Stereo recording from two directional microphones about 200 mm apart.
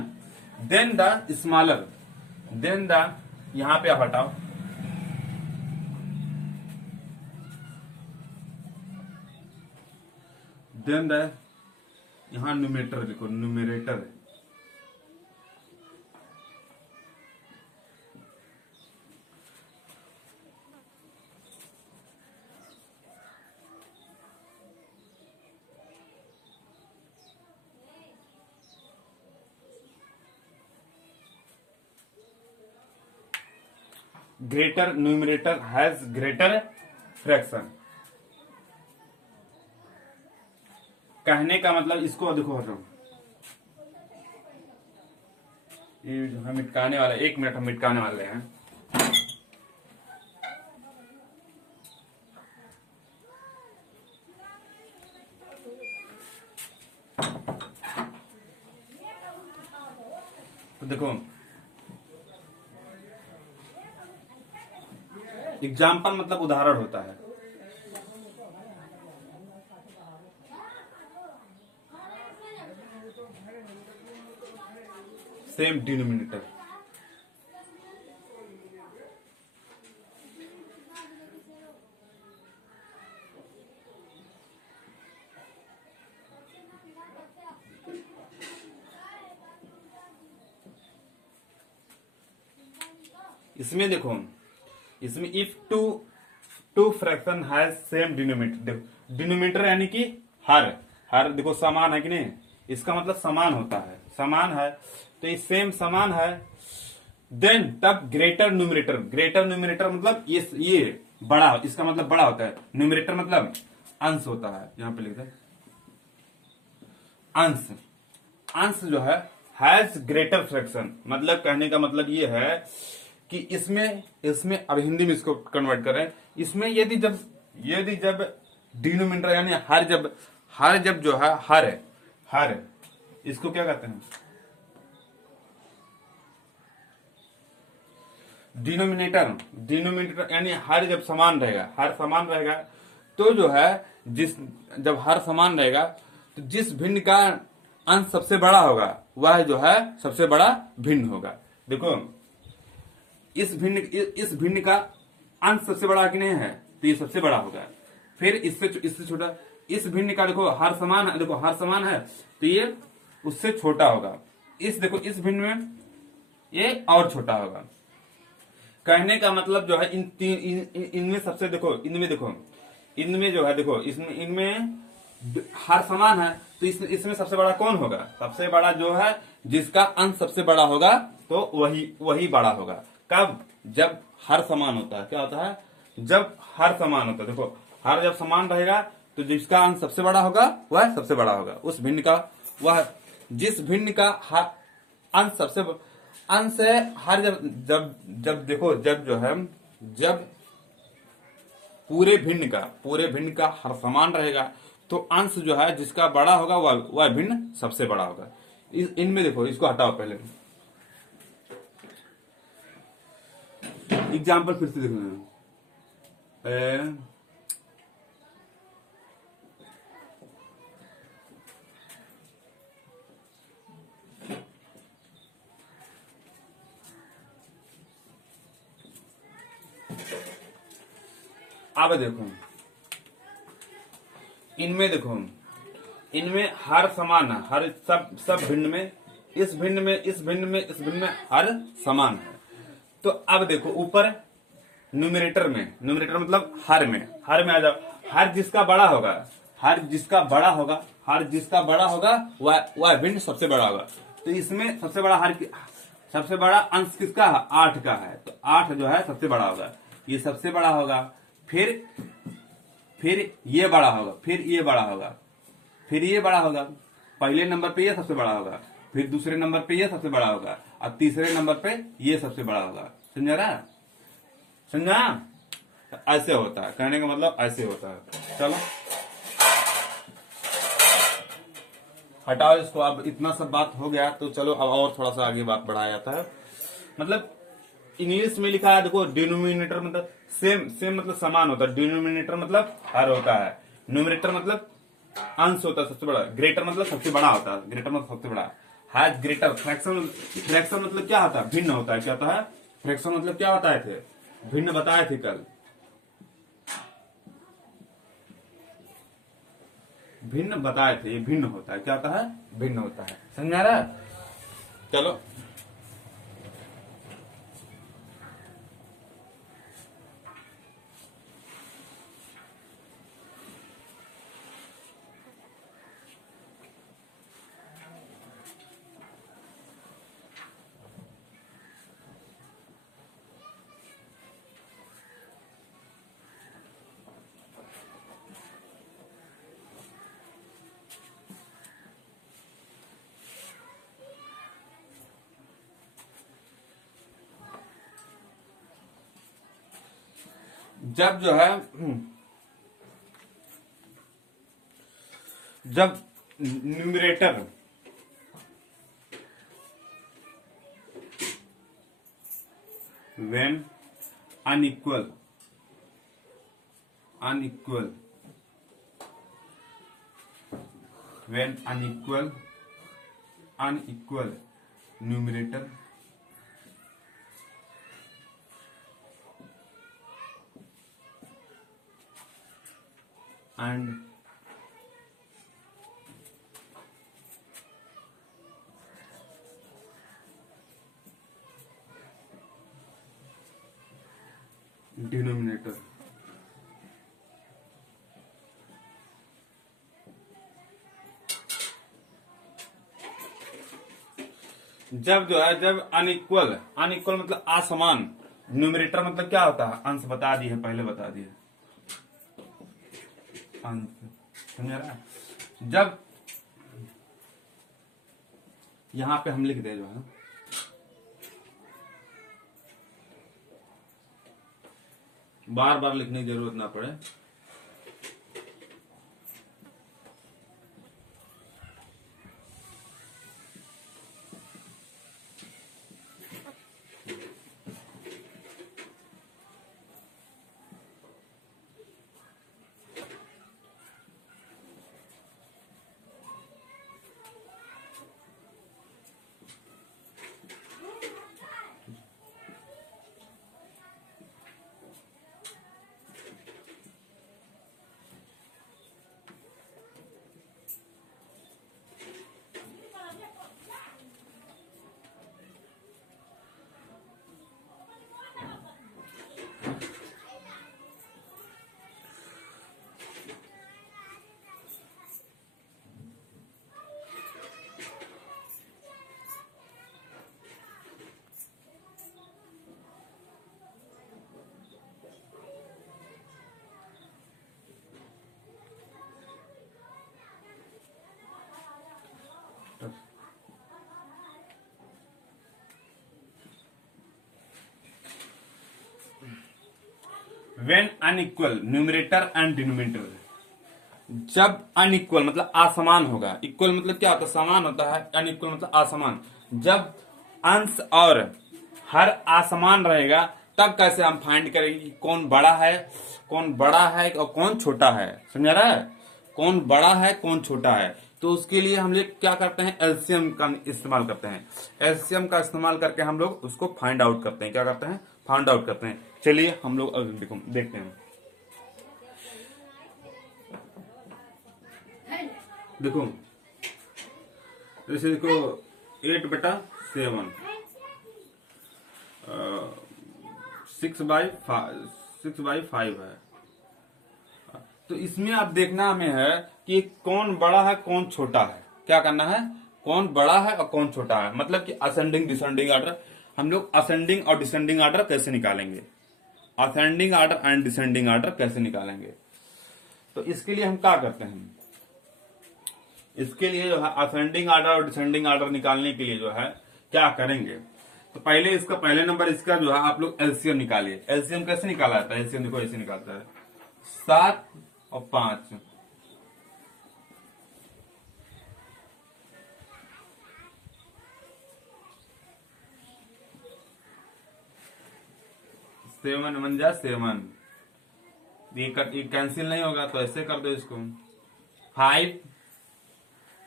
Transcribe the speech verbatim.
Then the smaller, then the, यहां पे आप हटाओ, देन द, यहां न्यूमेरेटर लिखो, numerator, greater numerator has greater fraction। कहने का मतलब इसको देखो, ये हम मिटकाने वाले, एक मिनट हम मिटकाने वाले हैं। तो देखो एग्जाम्पल मतलब उदाहरण होता है। सेम डिनोमिनेटर, इसमें देखो, इसमें if two to fraction has same denominator, देखो डिनोमिनेटर यानी कि हर हर देखो समान है कि नहीं, इसका मतलब समान होता है, समान है, तो ये सेम समान है, देन तब ग्रेटर न्यूमरेटर, ग्रेटर न्यूमरेटर मतलब ये ये बड़ा, इसका मतलब बड़ा होता है, न्यूमरेटर मतलब अंश होता है, यहां पे लिखते हैं अंश, अंश जो है हैज ग्रेटर फ्रैक्शन, मतलब कहने का मतलब ये है कि इसमें इसमें अब हिंदी में इसको कन्वर्ट करें, इसमें यदि जब यदि जब डिनोमिनेटर यानी हर जब हर जब जो है हर हर इसको क्या कहते हैं, डिनोमिनेटर, डिनोमिनेटर यानी हर जब समान रहेगा, हर समान रहेगा, तो जो है जिस जब हर समान रहेगा तो जिस भिन्न का अंश सबसे बड़ा होगा वह जो है सबसे बड़ा भिन्न होगा। देखो इस भिन्न इस भिन्न का अंश सबसे बड़ा कि नहीं है, तो ये सबसे बड़ा होगा, फिर इससे इससे छोटा, इस भिन्न का देखो हर समान है, देखो हर समान है तो ये उससे छोटा होगा, इस देखो इस भिन्न में ये और छोटा होगा, कहने का मतलब जो है इन तीन इन, इनमें सबसे देखो इनमें देखो इनमें जो है देखो इसमें इनमें हर समान है, तो इस, इसमें सबसे बड़ा कौन होगा? सबसे बड़ा जो है जिसका अंश सबसे बड़ा होगा तो वही वही बड़ा होगा। कब? जब हर समान होता है। क्या होता है? जब हर समान होता है। देखो हर जब समान रहेगा तो जिसका अंश सबसे बड़ा होगा वह सबसे बड़ा होगा। उस भिन्न का वह जिस भिन्न का हर अंश सबसे अंश है हर जब जब जब देखो जब जो है जब पूरे भिन्न का पूरे भिन्न का हर समान रहेगा तो अंश जो है जिसका बड़ा होगा वह वह भिन्न सबसे बड़ा होगा। इनमें देखो इसको हटाओ पहले, एग्जाम्पल फिर से देखना। अब देखो इनमें देखो इनमें हर समान है, हर सब सब भिन्न में इस भिन्न में इस भिन्न में इस भिन्न में हर समान है। तो अब देखो ऊपर न्यूमरेटर में न्यूमरेटर मतलब हर में हर में आ जाओ। हर जिसका बड़ा होगा हर जिसका बड़ा होगा हर जिसका बड़ा होगा वह वह भिन्न सबसे बड़ा होगा। तो इसमें सबसे बड़ा हर सबसे बड़ा अंश किसका है? आठ का है, तो आठ जो है सबसे बड़ा होगा, ये सबसे बड़ा होगा। फिर फिर ये बड़ा होगा, फिर ये बड़ा होगा, फिर ये बड़ा होगा। पहले नंबर पे ये सबसे बड़ा होगा, फिर दूसरे नंबर पे ये सबसे बड़ा होगा और तीसरे नंबर पे ये सबसे बड़ा होगा। समझा रहा? समझा? ऐसे होता है, कहने का मतलब ऐसे होता है। चलो हटाओ इसको। अब इतना सब बात हो गया तो चलो अब और थोड़ा सा आगे बात बढ़ाया जाता है। मतलब इंग्लिश में लिखा है देखो डिनोमिनेटर मतलब सेम सेम मतलब समान होता है। डिनोमिनेटर मतलब हर होता है, न्यूमरेटर मतलब अंश होता है सबसे बड़ा, ग्रेटर मतलब सबसे बड़ा होता है, ग्रेटर मतलब सबसे बड़ा। हैज ग्रेटर फ्रैक्शन फ्रैक्शन मतलब क्या होता है? भिन्न होता है। क्या होता है? फ्रैक्शन मतलब क्या बताए थे? भिन्न बताए थे कल। भिन्न बताए थे, ये भिन्न होता है। क्या होता है? भिन्न होता है। समझ आ रहा है? चलो जब जो है जब numerator when unequal unequal when unequal unequal numerator and denominator जब जो है जब अनइक्वल अनइक्वल मतलब असमान, न्यूमरेटर मतलब क्या होता है? अंश बता दिए, पहले बता दिए अंश। समझ रहा है? जब यहां पे हम लिख दे जो है बार बार लिखने की जरूरत ना पड़े, when unequal numerator and denominator, जब अनइक्वल मतलब असमान होगा, इक्वल मतलब क्या होता है? समान होता है, अनइक्वल मतलब असमान। जब अंश और हर असमान रहेगा तब कैसे हम फाइंड करेंगे कौन बड़ा है कौन बड़ा है और कौन छोटा है? समझ रहा है? कौन बड़ा है कौन छोटा है? तो उसके लिए हम लोग क्या करते हैं? एलसीएम का इस्तेमाल करते हैं। एलसीएम का इस्तेमाल करके हम लोग उसको फाइंड आउट करते हैं। क्या करते हैं? फाइंड आउट करते हैं। चलिए हम लोग अब देखो देखते हैं। देखो जैसे देखो एट बटा seven, six by six by five है। तो इसमें आप देखना हमें है कि कौन बड़ा है कौन छोटा है। क्या करना है? कौन बड़ा है और कौन छोटा है, मतलब कि असेंडिंग डिसेंडिंग ऑर्डर। हम लोग असेंडिंग और डिसेंडिंग ऑर्डर कैसे निकालेंगे? Ascending order and descending order कैसे निकालेंगे? तो इसके लिए हम क्या करते हैं? इसके लिए जो है असेंडिंग ऑर्डर और डिसेंडिंग ऑर्डर निकालने के लिए जो है क्या करेंगे? तो पहले इसका पहले नंबर इसका जो है आप लोग एलसीएम निकालिए। एलसीएम कैसे निकाला जाता है? एलसीएम देखो ऐसे निकालता है, सात और पांच, सेवन वन जा सेवन, ये कैंसिल नहीं होगा तो ऐसे कर दो इसको। फाइव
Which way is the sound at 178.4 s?
20° right (ahead or behind).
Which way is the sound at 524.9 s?
15° left (ahead or behind).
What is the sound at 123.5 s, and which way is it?
Speech, 15° right (ahead or behind).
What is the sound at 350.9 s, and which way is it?
Speech, 30° right (ahead or behind).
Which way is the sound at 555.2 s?
30° left (ahead or behind).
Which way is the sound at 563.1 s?
10° right (ahead or behind).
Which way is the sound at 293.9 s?
15° right (ahead or behind).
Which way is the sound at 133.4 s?
10° right (ahead or behind).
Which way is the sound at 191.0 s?
15° right (ahead or behind).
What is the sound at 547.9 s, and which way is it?
Speech, 10° right (ahead or behind).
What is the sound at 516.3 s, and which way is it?
Speech, 20° right (ahead or behind).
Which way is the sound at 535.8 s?
15° right (ahead or behind).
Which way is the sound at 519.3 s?
30° left (ahead or behind).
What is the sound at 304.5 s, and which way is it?
Speech, 25° right (ahead or behind).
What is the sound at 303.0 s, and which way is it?
Speech, 25° right (ahead or behind).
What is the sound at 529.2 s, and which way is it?
Speech, 15° right (ahead or behind).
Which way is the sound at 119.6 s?
10° right (ahead or behind).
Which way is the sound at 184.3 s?
30° right (ahead or behind).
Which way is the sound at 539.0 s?
15° right (ahead or behind).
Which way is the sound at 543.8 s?
5° right (ahead or behind).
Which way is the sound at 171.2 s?
30° right (ahead or behind).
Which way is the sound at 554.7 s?
15° left (ahead or behind).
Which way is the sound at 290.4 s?
25° right (ahead or behind).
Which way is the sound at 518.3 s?
10° left (ahead or behind).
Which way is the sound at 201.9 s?
30° left (ahead or behind).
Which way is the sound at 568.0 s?
25° right (ahead or behind).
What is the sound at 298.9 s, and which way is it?
Speech, 10° right (ahead or behind).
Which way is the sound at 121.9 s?
30° right (ahead or behind).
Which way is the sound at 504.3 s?
20° right (ahead or behind).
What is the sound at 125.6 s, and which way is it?
A man's voice, centre (ahead or behind).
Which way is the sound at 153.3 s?
15° right (ahead or behind).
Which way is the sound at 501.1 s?
10° right (ahead or behind).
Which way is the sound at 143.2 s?
25° right (ahead or behind).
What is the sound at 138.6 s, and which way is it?
Speech, 10° right (ahead or behind).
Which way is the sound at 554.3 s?
Centre (ahead or behind).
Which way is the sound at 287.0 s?
10° right (ahead or behind).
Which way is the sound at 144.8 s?
20° right (ahead or behind).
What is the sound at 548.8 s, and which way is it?
Speech, 20° right (ahead or behind).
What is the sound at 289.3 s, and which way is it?
Speech, 15° right (ahead or behind).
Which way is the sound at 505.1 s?
5° right (ahead or behind).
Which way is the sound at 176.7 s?
20° right (ahead or behind).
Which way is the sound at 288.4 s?
25° right (ahead or behind).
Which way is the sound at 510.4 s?
10° left (ahead or behind).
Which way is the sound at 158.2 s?
10° right (ahead or behind).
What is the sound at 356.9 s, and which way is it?
Speech, 40° right (ahead or behind).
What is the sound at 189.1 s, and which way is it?
Speech, 30° right (ahead or behind).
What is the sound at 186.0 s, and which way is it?
Speech, 15° right (ahead or behind).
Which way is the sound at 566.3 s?
10° right (ahead or behind).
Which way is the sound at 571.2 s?
10° right (ahead or behind).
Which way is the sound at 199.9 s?
30° left (ahead or behind).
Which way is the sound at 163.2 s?
15° right (ahead or behind).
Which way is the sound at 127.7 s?
10° right (ahead or behind).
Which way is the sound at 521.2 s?
25° left (ahead or behind).